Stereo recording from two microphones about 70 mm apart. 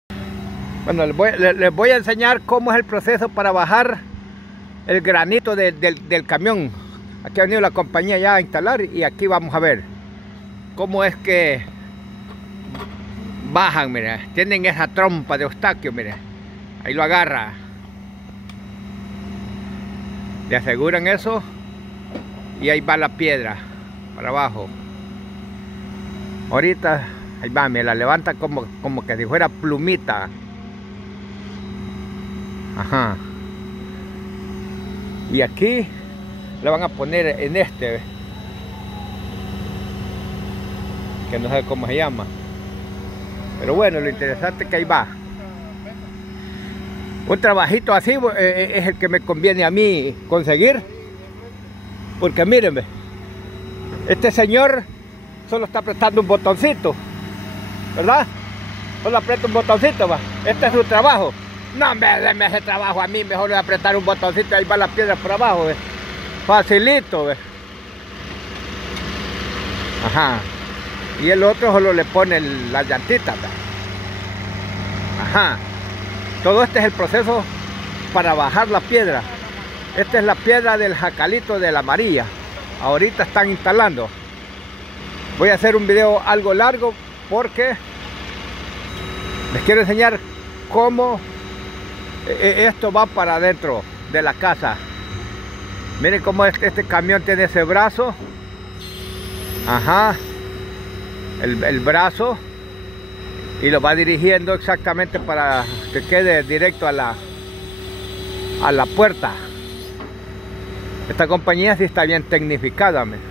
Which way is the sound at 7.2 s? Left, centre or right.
Left.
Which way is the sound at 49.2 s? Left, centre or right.
Left.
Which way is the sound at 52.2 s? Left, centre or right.
Left.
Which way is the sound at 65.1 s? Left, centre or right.
Centre.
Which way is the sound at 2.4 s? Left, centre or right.
Left.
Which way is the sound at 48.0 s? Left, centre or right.
Left.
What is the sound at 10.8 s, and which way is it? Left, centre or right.
A man's voice, centre.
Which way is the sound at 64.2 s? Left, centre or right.
Left.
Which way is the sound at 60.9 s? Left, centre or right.
Left.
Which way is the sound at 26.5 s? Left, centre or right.
Left.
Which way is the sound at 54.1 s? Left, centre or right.
Left.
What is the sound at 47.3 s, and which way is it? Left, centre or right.
Speech, left.